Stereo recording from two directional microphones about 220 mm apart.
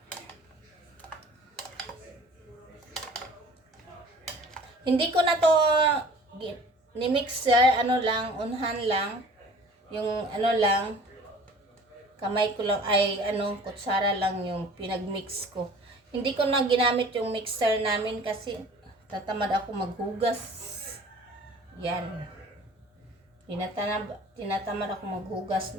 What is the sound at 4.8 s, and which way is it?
A woman's voice, 25° right (ahead or behind).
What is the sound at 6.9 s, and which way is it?
A woman's voice, 25° right (ahead or behind).